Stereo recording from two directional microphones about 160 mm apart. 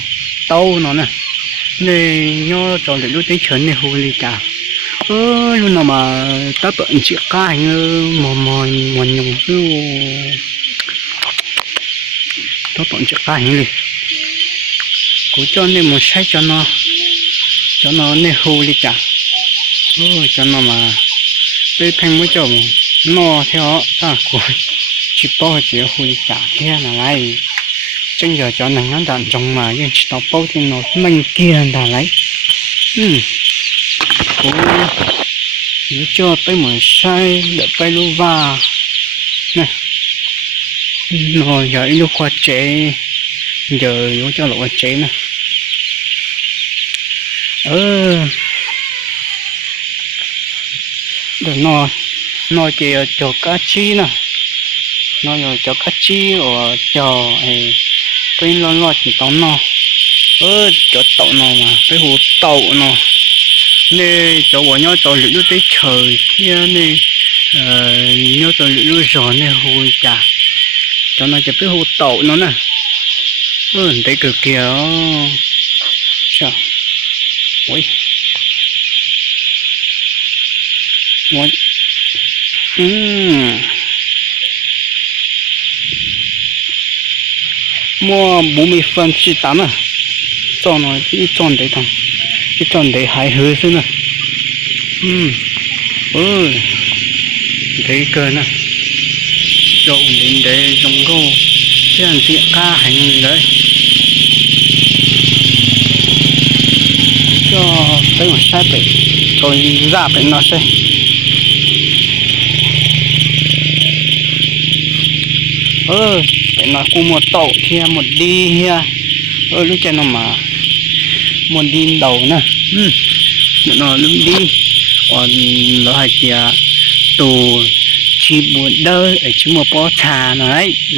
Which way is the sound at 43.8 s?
10° left (ahead or behind).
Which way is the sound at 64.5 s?
10° left (ahead or behind).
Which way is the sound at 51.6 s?
5° left (ahead or behind).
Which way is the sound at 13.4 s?
15° right (ahead or behind).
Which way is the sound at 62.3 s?
5° left (ahead or behind).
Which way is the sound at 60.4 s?
15° left (ahead or behind).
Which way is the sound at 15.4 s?
Centre (ahead or behind).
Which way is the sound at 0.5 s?
Centre (ahead or behind).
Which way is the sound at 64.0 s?
25° left (ahead or behind).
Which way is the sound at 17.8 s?
5° left (ahead or behind).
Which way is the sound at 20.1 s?
Centre (ahead or behind).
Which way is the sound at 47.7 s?
10° left (ahead or behind).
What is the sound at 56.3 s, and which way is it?
Cricket, centre (ahead or behind).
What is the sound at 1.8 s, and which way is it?
Speech, 10° left (ahead or behind).